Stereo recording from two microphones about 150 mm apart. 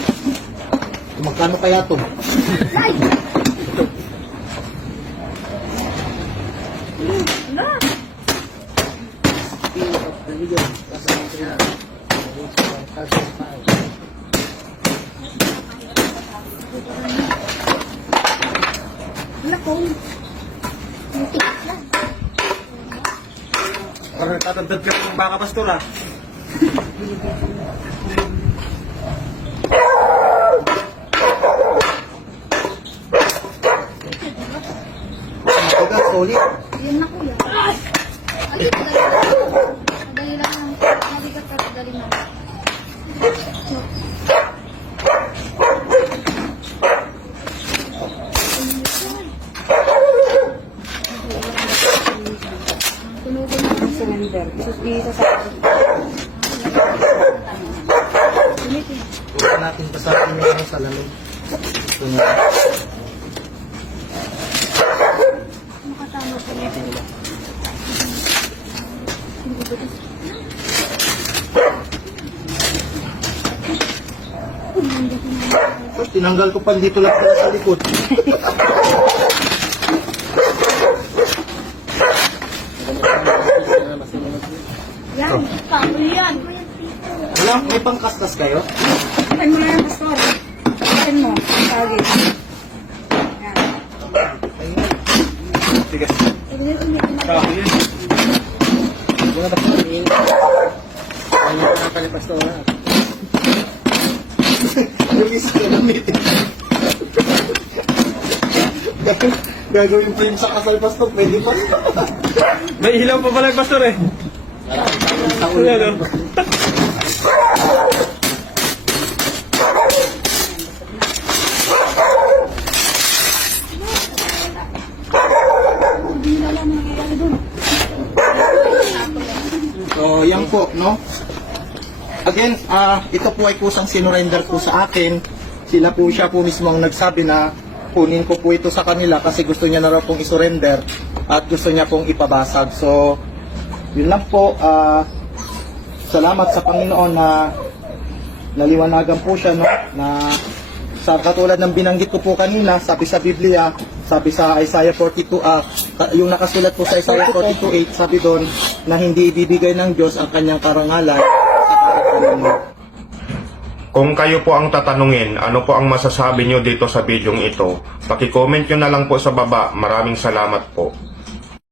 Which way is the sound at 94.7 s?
Centre (ahead or behind).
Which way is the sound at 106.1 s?
Centre (ahead or behind).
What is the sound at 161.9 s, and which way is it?
Dog, 20° right (ahead or behind).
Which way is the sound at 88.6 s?
Centre (ahead or behind).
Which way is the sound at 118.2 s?
Centre (ahead or behind).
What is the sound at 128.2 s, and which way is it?
Dog, 20° right (ahead or behind).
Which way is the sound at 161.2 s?
10° right (ahead or behind).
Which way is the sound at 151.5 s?
20° right (ahead or behind).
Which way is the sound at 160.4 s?
20° right (ahead or behind).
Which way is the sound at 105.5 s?
Centre (ahead or behind).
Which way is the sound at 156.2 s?
20° right (ahead or behind).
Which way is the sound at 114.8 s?
Centre (ahead or behind).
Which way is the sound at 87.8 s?
20° right (ahead or behind).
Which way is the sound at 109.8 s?
25° right (ahead or behind).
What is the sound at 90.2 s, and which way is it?
Filing, centre (ahead or behind).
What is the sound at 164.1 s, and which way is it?
Speech, 10° right (ahead or behind).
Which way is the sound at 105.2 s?
20° right (ahead or behind).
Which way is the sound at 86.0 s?
10° left (ahead or behind).